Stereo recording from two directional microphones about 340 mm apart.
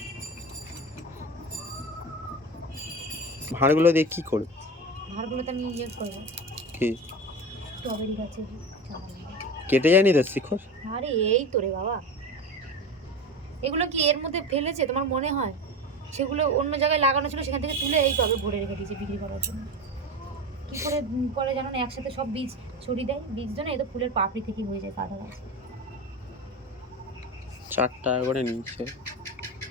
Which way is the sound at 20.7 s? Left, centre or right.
Centre.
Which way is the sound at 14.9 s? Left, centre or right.
Centre.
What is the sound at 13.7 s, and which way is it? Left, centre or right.
A woman's voice, centre.